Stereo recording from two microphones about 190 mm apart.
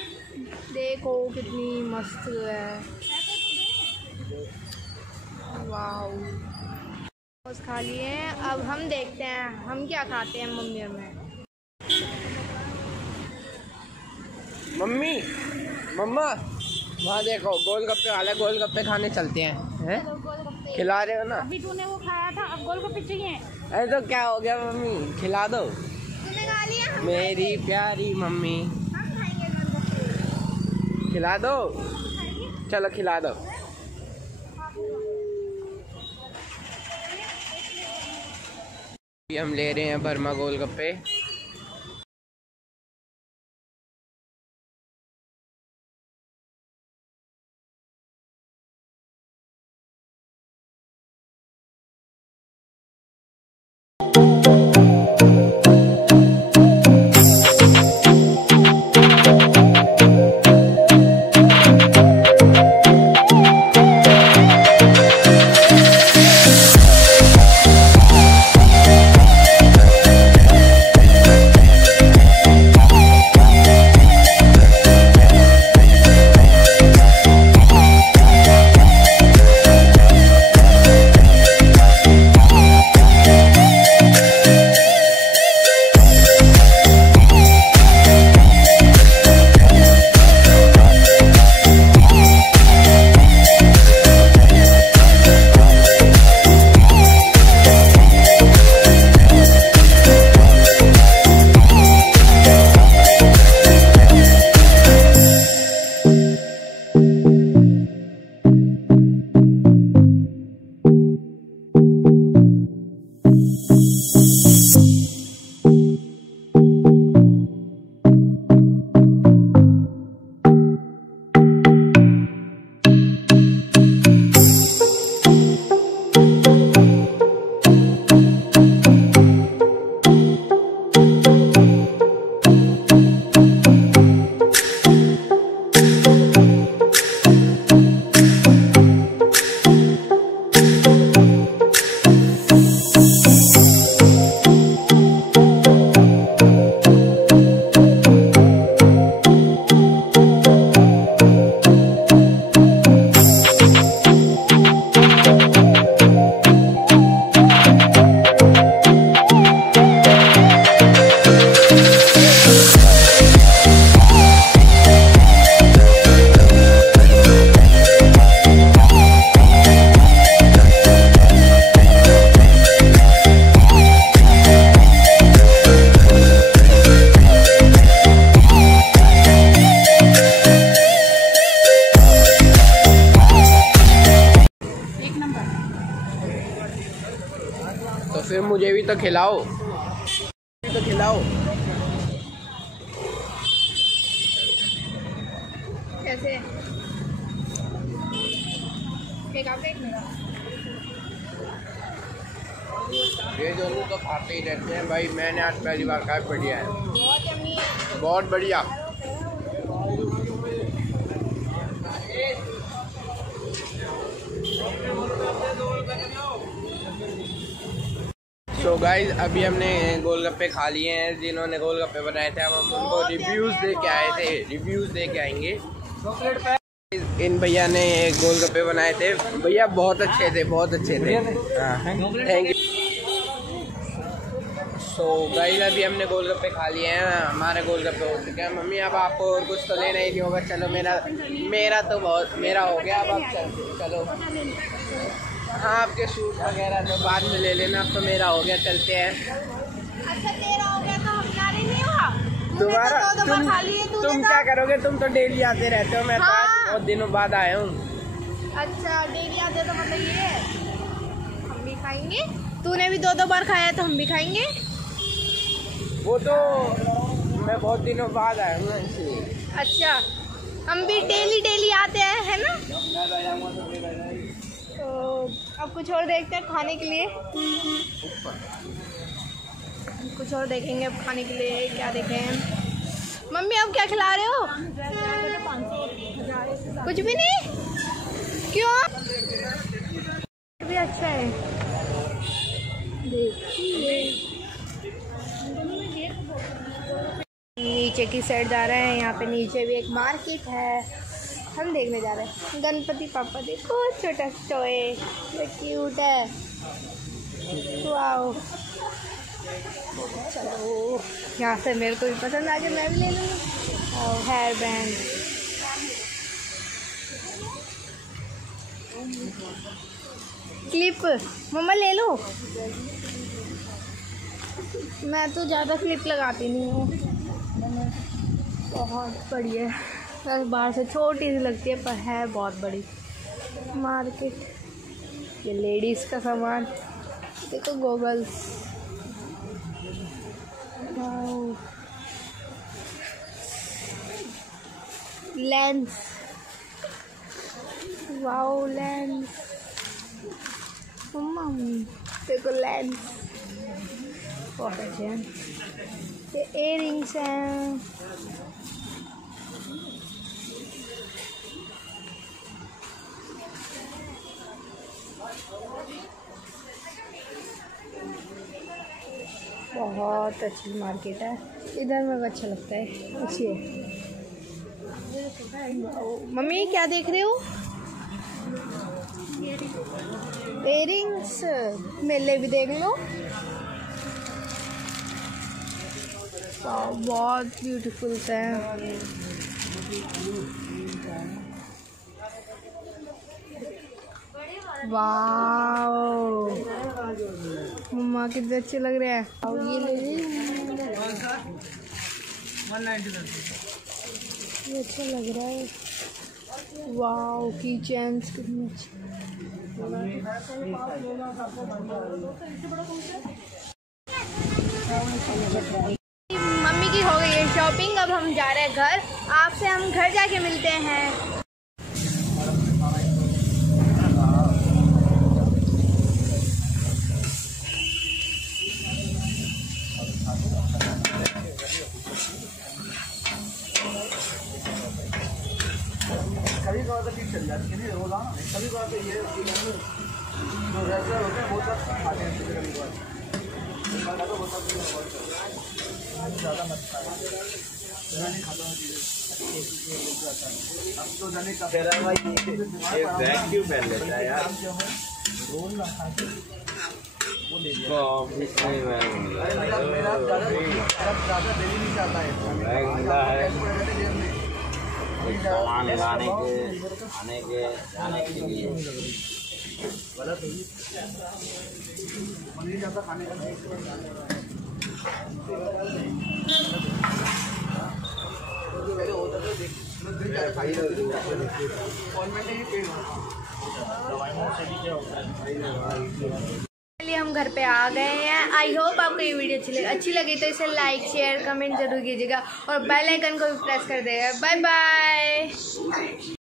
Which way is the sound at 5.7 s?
Centre (ahead or behind).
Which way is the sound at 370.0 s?
5° right (ahead or behind).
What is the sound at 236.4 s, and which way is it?
A woman's voice, 5° left (ahead or behind).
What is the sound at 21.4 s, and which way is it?
Speech, 25° right (ahead or behind).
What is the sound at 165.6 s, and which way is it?
Music, centre (ahead or behind).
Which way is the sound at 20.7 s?
Centre (ahead or behind).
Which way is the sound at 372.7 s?
30° right (ahead or behind).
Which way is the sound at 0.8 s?
5° right (ahead or behind).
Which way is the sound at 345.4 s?
25° right (ahead or behind).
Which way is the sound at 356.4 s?
10° right (ahead or behind).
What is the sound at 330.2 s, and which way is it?
A child's voice, 25° right (ahead or behind).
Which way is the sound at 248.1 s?
10° left (ahead or behind).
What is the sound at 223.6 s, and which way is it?
Speech, 5° right (ahead or behind).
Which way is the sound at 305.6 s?
20° right (ahead or behind).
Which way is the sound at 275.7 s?
Centre (ahead or behind).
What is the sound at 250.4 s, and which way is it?
A woman's voice, 15° right (ahead or behind).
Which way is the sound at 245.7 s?
Centre (ahead or behind).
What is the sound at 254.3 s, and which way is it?
Speech, 10° left (ahead or behind).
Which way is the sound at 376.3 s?
10° right (ahead or behind).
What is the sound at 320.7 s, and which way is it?
Speech, 5° right (ahead or behind).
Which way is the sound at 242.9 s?
10° left (ahead or behind).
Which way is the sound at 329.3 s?
10° right (ahead or behind).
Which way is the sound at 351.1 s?
15° right (ahead or behind).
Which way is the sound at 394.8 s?
20° right (ahead or behind).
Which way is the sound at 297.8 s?
5° right (ahead or behind).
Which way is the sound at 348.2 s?
10° right (ahead or behind).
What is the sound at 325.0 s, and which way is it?
A child's voice, 20° right (ahead or behind).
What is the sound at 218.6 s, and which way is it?
Speech, centre (ahead or behind).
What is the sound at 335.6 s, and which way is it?
A woman's voice, 10° right (ahead or behind).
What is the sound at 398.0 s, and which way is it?
A woman's voice, 15° right (ahead or behind).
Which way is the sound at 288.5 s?
Centre (ahead or behind).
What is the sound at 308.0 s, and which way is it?
Speech, 15° right (ahead or behind).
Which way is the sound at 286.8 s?
Centre (ahead or behind).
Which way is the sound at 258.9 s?
20° right (ahead or behind).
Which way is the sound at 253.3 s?
5° right (ahead or behind).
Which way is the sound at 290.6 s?
10° left (ahead or behind).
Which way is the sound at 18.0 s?
10° left (ahead or behind).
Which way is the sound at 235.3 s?
Centre (ahead or behind).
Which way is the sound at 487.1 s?
5° left (ahead or behind).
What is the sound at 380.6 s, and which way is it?
A woman's voice, 15° right (ahead or behind).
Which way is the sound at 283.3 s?
Centre (ahead or behind).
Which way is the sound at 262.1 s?
Centre (ahead or behind).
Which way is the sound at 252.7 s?
10° left (ahead or behind).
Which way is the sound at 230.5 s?
20° left (ahead or behind).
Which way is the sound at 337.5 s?
20° right (ahead or behind).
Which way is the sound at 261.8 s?
10° right (ahead or behind).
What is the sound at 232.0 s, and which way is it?
A man's voice, 55° left (ahead or behind).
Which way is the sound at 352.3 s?
10° right (ahead or behind).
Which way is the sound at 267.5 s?
10° left (ahead or behind).